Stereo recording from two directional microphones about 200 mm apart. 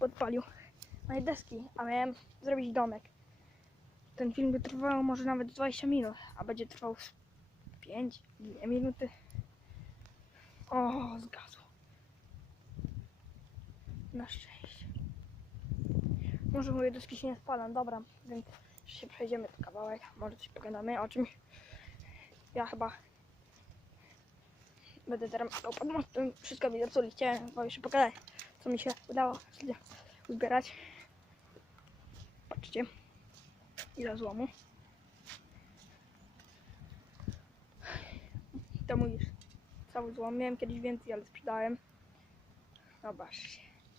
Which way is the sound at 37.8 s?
5° right (ahead or behind).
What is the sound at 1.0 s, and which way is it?
A woman's voice, 10° right (ahead or behind).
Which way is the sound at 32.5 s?
Centre (ahead or behind).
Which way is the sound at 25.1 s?
5° left (ahead or behind).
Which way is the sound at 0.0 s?
5° left (ahead or behind).